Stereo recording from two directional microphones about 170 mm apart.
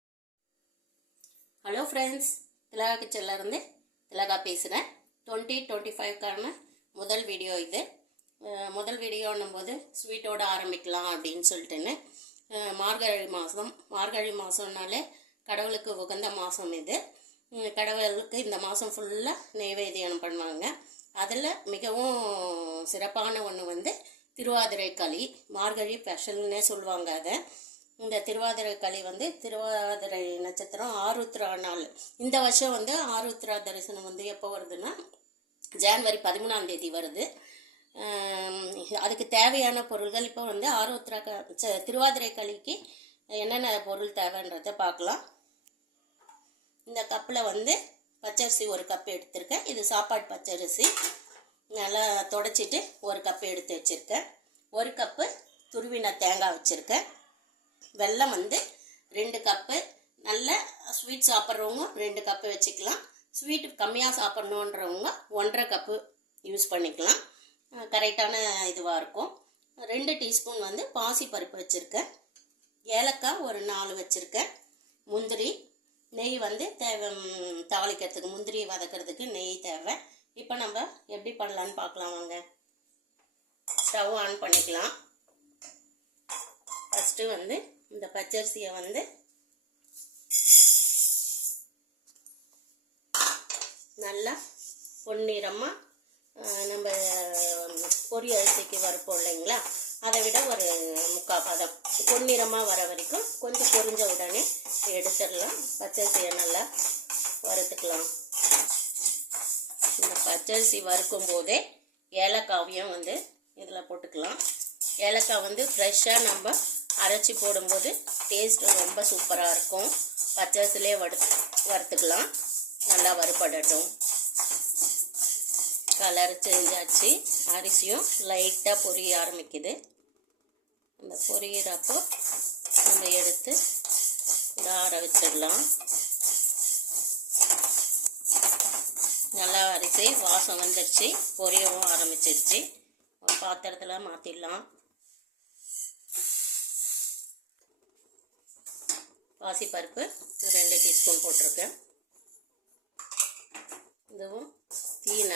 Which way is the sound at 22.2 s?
40° right (ahead or behind).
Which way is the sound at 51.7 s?
35° right (ahead or behind).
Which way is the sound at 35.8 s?
40° right (ahead or behind).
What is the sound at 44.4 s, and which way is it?
Speech, 35° right (ahead or behind).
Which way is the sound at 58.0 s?
25° right (ahead or behind).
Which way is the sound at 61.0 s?
35° right (ahead or behind).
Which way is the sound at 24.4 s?
45° right (ahead or behind).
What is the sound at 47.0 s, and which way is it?
Speech, 35° right (ahead or behind).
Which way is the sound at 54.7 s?
25° right (ahead or behind).